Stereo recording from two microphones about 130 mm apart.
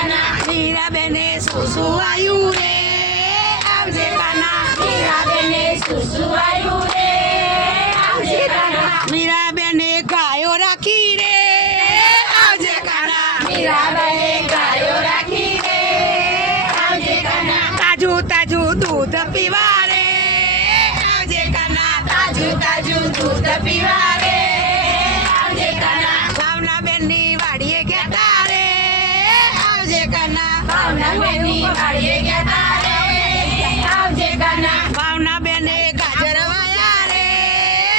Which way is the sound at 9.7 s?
25° right (ahead or behind).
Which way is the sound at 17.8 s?
10° right (ahead or behind).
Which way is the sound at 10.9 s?
40° right (ahead or behind).